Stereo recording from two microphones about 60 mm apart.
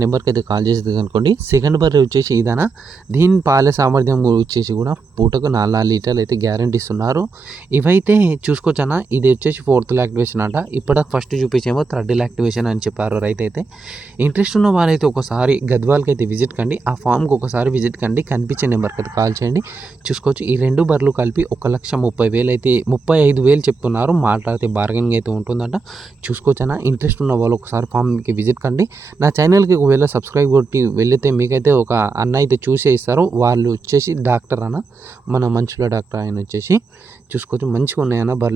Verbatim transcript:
నెంబర్కి అయితే కాల్ చేసేది అనుకోండి. సెకండ్ బర్రె వచ్చేసి ఇదనా, దీని పాల సామర్థ్యం వచ్చేసి కూడా పూటకు నాలుగు నాలుగు లీటర్లు అయితే గ్యారంటీ ఇస్తున్నారు. ఇవైతే చూసుకోవచ్చన్నా, ఇది వచ్చేసి ఫోర్త్ యాక్టివేషన్ అంట. ఇప్పుడు ఫస్ట్ చూపించేమో థర్డ్ యాక్టివేషన్ అని చెప్పారు రైతు అయితే. ఇంట్రెస్ట్ ఉన్న వారైతే ఒకసారి గద్వాల్కి అయితే విజిట్ కండి, ఆ ఫామ్కి ఒకసారి విజిట్ కండి, కనిపించే నెంబర్కి అయితే కాల్ చేయండి. చూసుకోవచ్చు ఈ రెండు బర్రెలు కలిపి ఒక లక్ష ముప్పై వేలు అయితే ముప్పై ఐదు వేలు చెప్తున్నారు. మాట్లాడితే బార్గెనింగ్ అయితే ఉంటుందంట. చూసుకోవచ్చన్నా, ఇంట్రెస్ట్ ఉన్న వాళ్ళు ఒకసారి ఫామ్కి విజిట్ కండి. నా ఛానల్కి ఒకవేళ సబ్స్క్రైబ్ కొట్టి వెళితే మీకైతే ఒక అన్న అయితే చూసే ఇస్తారు. వాళ్ళు వచ్చేసి డాక్టర్ అన్న, మన మంచుల డాక్టర్ ఆయన వచ్చేసి. చూసుకోవచ్చు మంచిగా ఉన్నాయన్న బర్రెలు.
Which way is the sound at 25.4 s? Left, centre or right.
Centre.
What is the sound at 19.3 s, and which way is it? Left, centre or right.
Speech, right.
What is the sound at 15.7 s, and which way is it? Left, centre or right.
A man's voice, right.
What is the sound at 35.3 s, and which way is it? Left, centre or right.
Speech, right.